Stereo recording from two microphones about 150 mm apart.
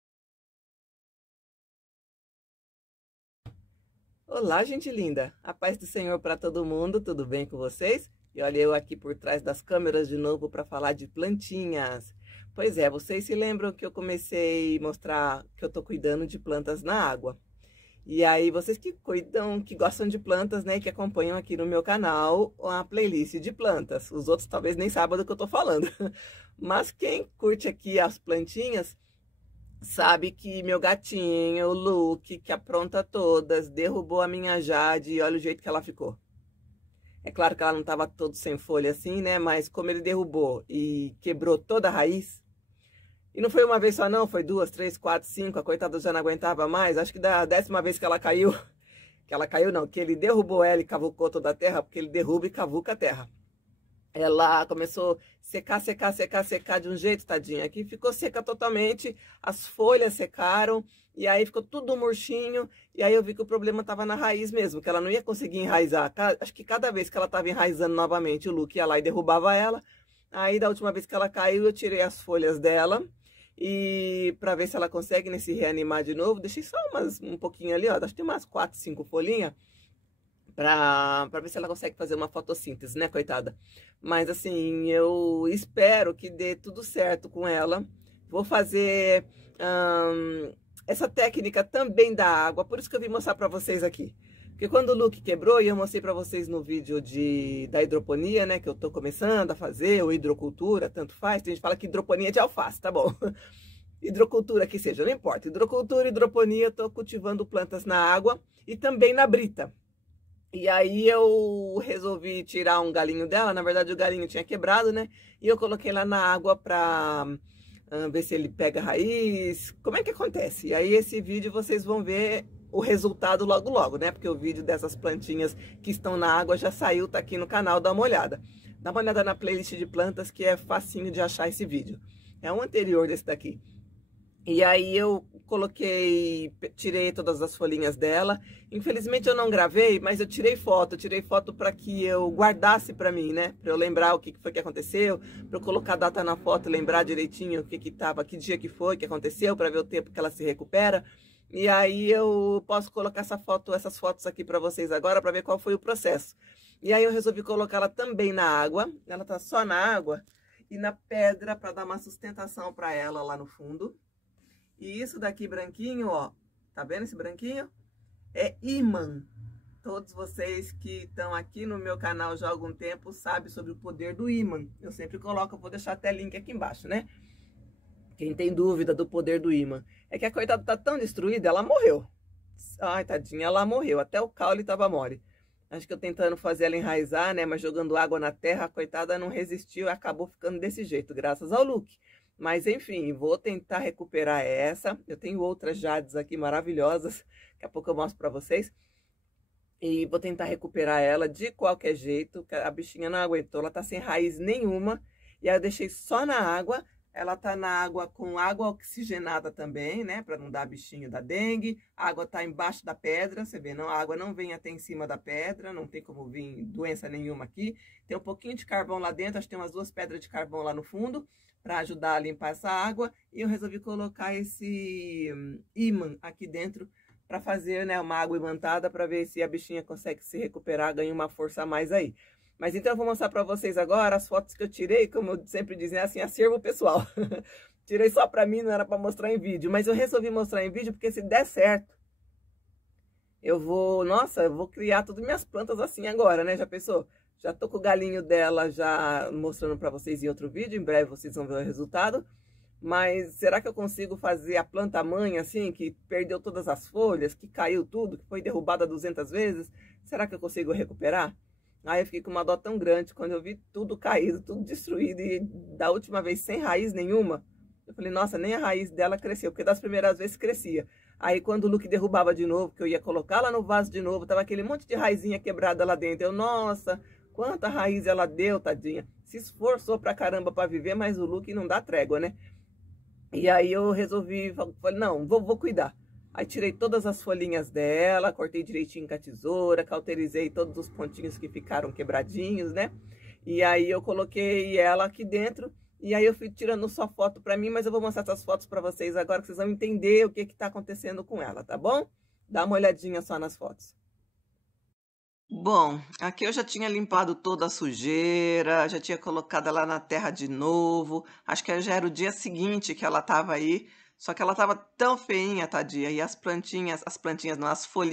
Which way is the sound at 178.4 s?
5° left (ahead or behind).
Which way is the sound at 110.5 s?
15° left (ahead or behind).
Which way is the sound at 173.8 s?
10° left (ahead or behind).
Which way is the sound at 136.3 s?
20° left (ahead or behind).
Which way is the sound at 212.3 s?
15° left (ahead or behind).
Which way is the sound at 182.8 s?
5° left (ahead or behind).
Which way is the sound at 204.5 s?
10° left (ahead or behind).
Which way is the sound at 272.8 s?
10° left (ahead or behind).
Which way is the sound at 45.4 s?
20° left (ahead or behind).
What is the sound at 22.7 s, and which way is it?
Speech, 25° left (ahead or behind).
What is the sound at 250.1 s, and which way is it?
Speech, 10° left (ahead or behind).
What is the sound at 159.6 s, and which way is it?
A man's voice, centre (ahead or behind).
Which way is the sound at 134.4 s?
20° left (ahead or behind).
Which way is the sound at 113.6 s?
15° left (ahead or behind).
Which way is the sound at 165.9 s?
Centre (ahead or behind).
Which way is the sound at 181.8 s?
Centre (ahead or behind).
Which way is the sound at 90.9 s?
20° left (ahead or behind).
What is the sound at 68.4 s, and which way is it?
Speech, 20° left (ahead or behind).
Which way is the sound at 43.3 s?
20° left (ahead or behind).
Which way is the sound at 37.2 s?
25° left (ahead or behind).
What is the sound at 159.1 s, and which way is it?
Speech, 20° left (ahead or behind).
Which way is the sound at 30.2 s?
20° left (ahead or behind).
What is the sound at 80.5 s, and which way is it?
Speech, 25° left (ahead or behind).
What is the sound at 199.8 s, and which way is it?
Speech, 5° left (ahead or behind).